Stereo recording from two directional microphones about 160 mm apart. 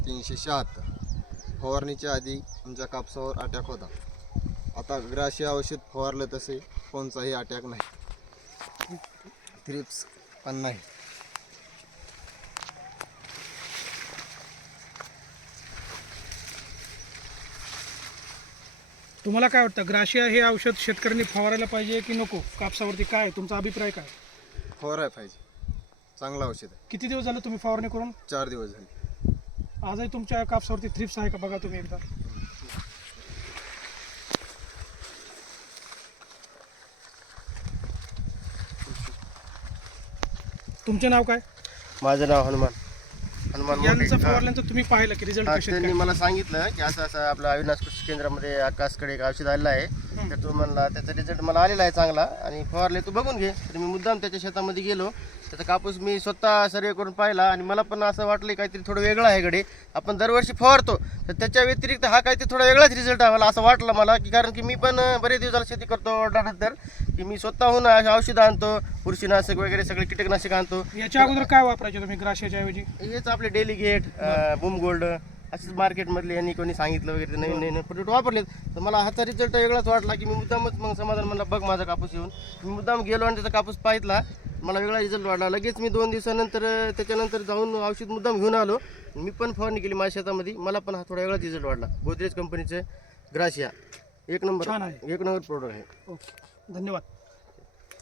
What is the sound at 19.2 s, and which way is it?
Speech, 60° right (ahead or behind).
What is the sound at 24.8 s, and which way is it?
Speech, 15° right (ahead or behind).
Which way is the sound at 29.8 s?
25° right (ahead or behind).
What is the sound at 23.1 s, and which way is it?
Speech, 40° right (ahead or behind).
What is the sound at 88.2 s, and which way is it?
Speech, 20° left (ahead or behind).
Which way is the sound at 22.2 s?
55° right (ahead or behind).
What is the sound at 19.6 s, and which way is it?
Speech, 70° right (ahead or behind).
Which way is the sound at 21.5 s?
50° right (ahead or behind).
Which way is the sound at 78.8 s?
30° left (ahead or behind).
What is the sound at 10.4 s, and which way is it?
Speech, 35° right (ahead or behind).